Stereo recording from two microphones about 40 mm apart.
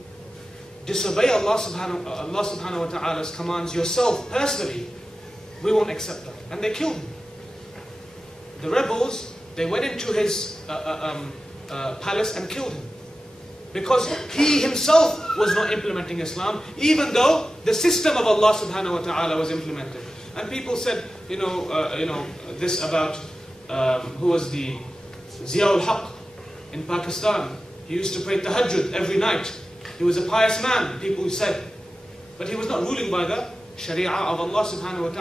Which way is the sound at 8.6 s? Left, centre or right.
Centre.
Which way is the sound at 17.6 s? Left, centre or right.
Centre.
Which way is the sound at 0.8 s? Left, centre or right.
Centre.